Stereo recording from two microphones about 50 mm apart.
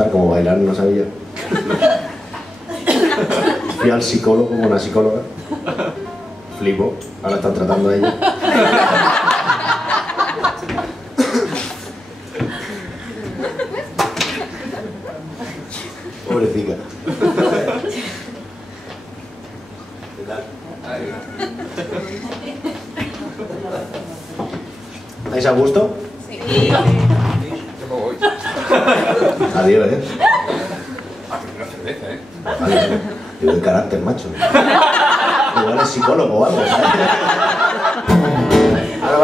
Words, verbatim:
Como bailar no sabía. Fui al psicólogo con una psicóloga. Flipo, ahora están tratando a ella. Pobrecita. ¿Qué tal? ¿Estáis a gusto? Sí. Yo me voy. Adiós, ¿eh? Ah, que una cerveza, ¿eh? Vale, digo, el carácter, macho. Igual es psicólogo o algo, ¿sabes?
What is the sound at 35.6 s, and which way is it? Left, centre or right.
Speech, centre.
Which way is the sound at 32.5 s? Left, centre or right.
Centre.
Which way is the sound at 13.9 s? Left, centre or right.
Centre.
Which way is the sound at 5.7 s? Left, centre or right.
Centre.